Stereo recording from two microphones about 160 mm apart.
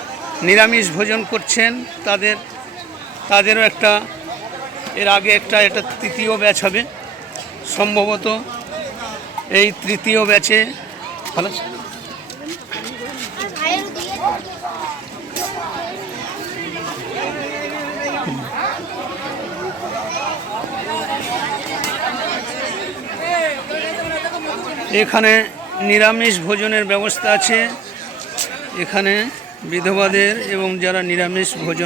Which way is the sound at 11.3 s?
30° left (ahead or behind).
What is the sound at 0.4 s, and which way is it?
A man's voice, 10° left (ahead or behind).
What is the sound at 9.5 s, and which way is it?
A man's voice, 15° left (ahead or behind).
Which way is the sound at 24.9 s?
10° left (ahead or behind).